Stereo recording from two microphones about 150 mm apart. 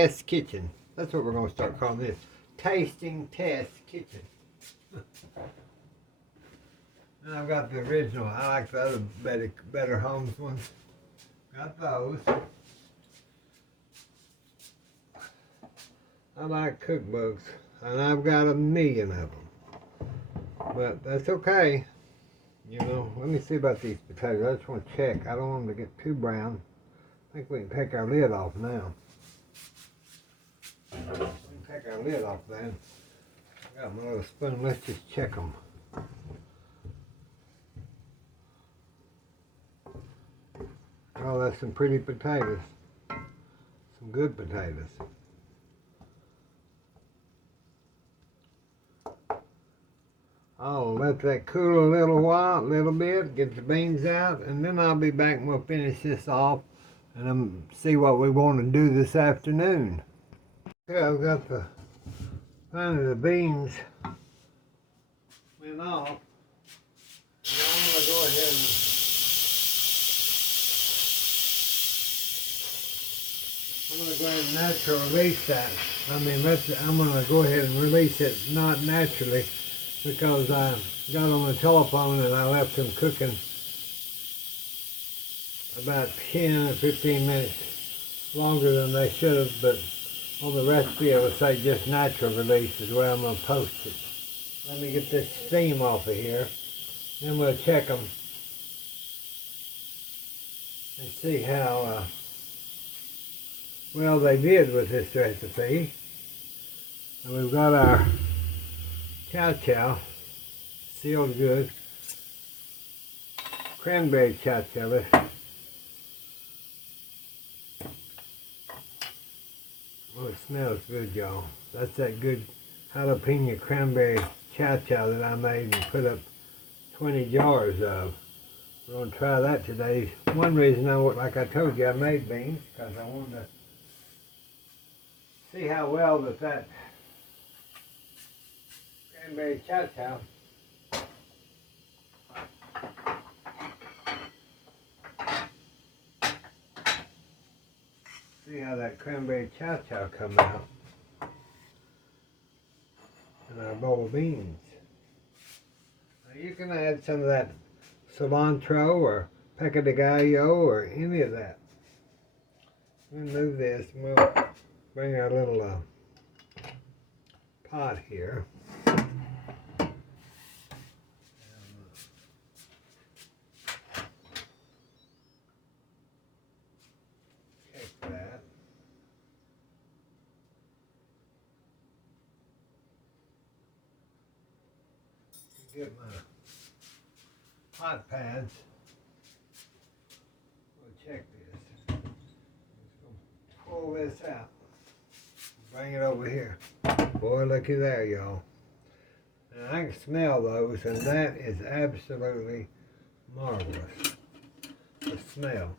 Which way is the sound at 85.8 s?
55° left (ahead or behind).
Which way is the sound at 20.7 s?
45° right (ahead or behind).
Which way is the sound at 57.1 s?
25° right (ahead or behind).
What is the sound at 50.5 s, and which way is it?
Speech, 25° right (ahead or behind).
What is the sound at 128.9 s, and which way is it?
Speech, 30° left (ahead or behind).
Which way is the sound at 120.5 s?
50° left (ahead or behind).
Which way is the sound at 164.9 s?
60° left (ahead or behind).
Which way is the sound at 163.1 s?
75° left (ahead or behind).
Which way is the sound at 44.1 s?
30° right (ahead or behind).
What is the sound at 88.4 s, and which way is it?
Speech, 65° left (ahead or behind).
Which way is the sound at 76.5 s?
70° left (ahead or behind).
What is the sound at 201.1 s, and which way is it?
Speech, 90° left.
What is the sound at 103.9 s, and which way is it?
Speech, 50° left (ahead or behind).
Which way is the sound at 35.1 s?
25° right (ahead or behind).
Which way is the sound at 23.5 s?
25° right (ahead or behind).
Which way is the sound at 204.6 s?
90° left.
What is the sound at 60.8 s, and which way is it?
Speech, 25° left (ahead or behind).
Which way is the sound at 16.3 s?
60° right (ahead or behind).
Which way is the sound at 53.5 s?
70° right (ahead or behind).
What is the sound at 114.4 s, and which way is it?
Speech, 40° left (ahead or behind).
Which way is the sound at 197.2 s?
70° left (ahead or behind).